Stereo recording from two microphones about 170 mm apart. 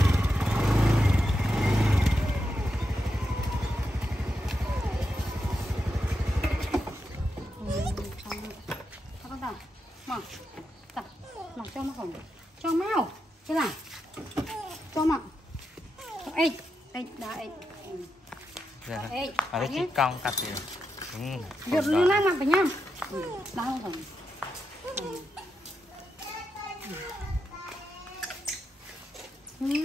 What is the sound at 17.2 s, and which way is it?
Speech, centre (ahead or behind).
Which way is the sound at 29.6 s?
Centre (ahead or behind).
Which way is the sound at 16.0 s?
Centre (ahead or behind).